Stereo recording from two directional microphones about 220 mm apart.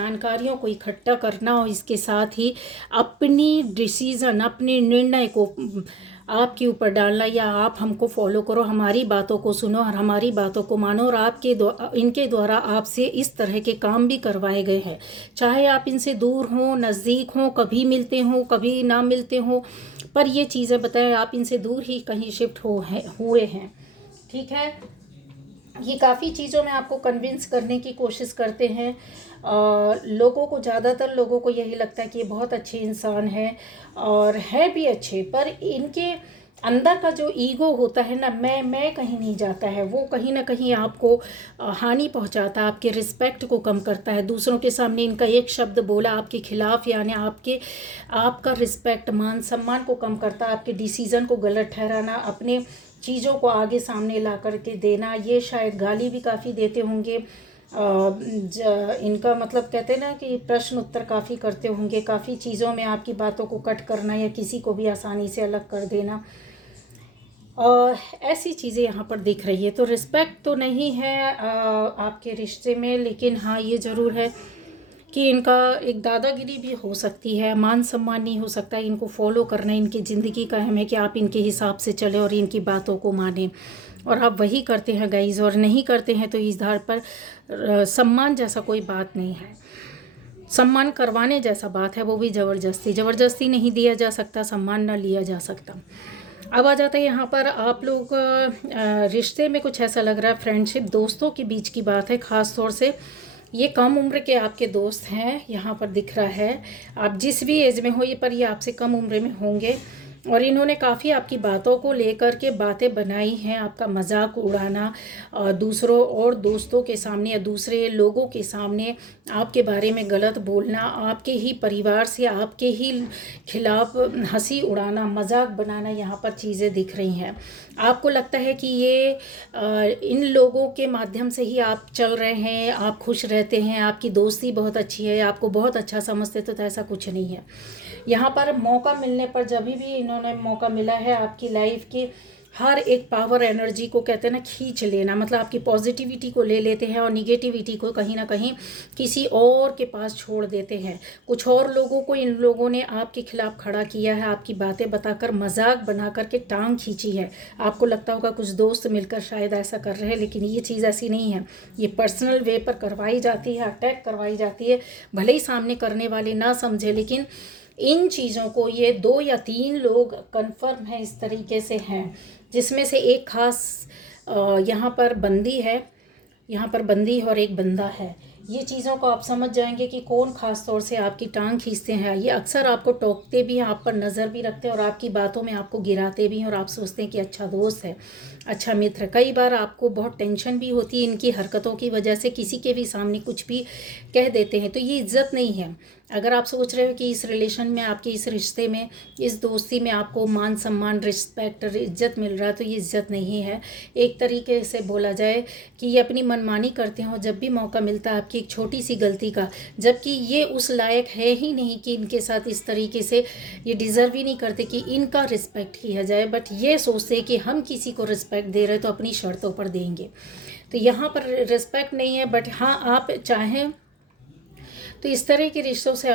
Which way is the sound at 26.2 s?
35° right (ahead or behind).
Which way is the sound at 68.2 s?
30° right (ahead or behind).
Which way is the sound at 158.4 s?
40° right (ahead or behind).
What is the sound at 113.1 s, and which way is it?
Speech, 40° right (ahead or behind).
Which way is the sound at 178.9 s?
40° right (ahead or behind).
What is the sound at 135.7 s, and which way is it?
Speech, 40° right (ahead or behind).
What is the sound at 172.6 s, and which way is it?
A woman's voice, 40° right (ahead or behind).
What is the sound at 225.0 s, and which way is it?
A woman's voice, 40° right (ahead or behind).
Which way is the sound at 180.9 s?
40° right (ahead or behind).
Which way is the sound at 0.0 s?
30° right (ahead or behind).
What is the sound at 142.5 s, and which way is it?
Speech, 40° right (ahead or behind).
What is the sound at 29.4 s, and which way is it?
A woman's voice, 35° right (ahead or behind).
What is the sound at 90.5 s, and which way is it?
Speech, 40° right (ahead or behind).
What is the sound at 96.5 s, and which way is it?
Speech, 45° right (ahead or behind).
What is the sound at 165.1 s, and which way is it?
A woman's voice, 35° right (ahead or behind).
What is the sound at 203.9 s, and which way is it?
A woman's voice, 40° right (ahead or behind).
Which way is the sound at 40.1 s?
40° right (ahead or behind).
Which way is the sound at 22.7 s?
25° right (ahead or behind).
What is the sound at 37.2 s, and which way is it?
A woman's voice, 40° right (ahead or behind).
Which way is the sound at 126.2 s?
40° right (ahead or behind).